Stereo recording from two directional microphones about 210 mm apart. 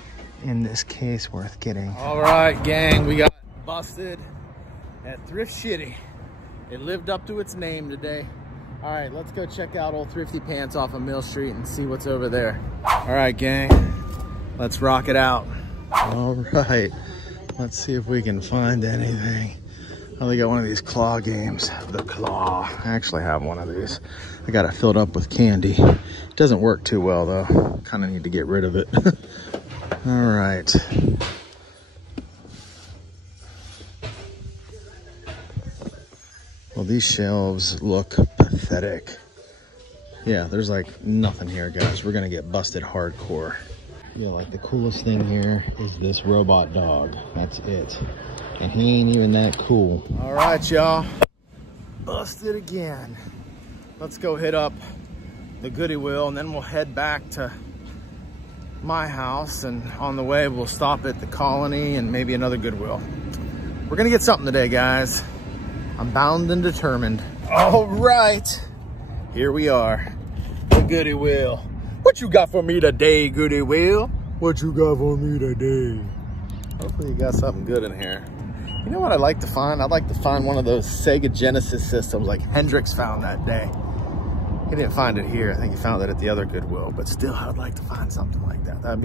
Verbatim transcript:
in this case worth getting. All right, gang, we got busted at Thrift Shitty. It lived up to its name today. All right, let's go check out old Thrifty Pants off of Mill Street and see what's over there. All right, gang, let's rock it out. All right, let's see if we can find anything. Oh, they got one of these claw games. The claw. I actually have one of these. I got it filled up with candy. It doesn't work too well though. Kind of need to get rid of it. All right. Well, these shelves look pathetic. Yeah, there's like nothing here, guys. We're gonna get busted hardcore. Yeah, like the coolest thing here is this robot dog. That's it. And he ain't even that cool. All right, y'all. Busted again. Let's go hit up the Goody Wheel and then we'll head back to my house. And on the way, we'll stop at the Colony and maybe another Goodwill. We're gonna get something today, guys. I'm bound and determined. All right, here we are, the Goody Wheel. What you got for me today, Goody Wheel? What you got for me today? Hopefully you got something good in here. You know what I'd like to find? I'd like to find one of those Sega Genesis systems like Hendrix found that day. He didn't find it here. I think he found it at the other Goodwill, but still, I'd like to find something like that. That'd be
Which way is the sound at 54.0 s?
10° left (ahead or behind).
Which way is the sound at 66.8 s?
15° left (ahead or behind).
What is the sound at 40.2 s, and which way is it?
Speech, 25° left (ahead or behind).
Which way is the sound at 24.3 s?
20° left (ahead or behind).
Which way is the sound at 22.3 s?
10° left (ahead or behind).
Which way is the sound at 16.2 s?
25° left (ahead or behind).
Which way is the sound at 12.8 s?
Centre (ahead or behind).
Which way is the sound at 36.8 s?
15° left (ahead or behind).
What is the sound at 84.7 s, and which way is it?
Speech, 15° left (ahead or behind).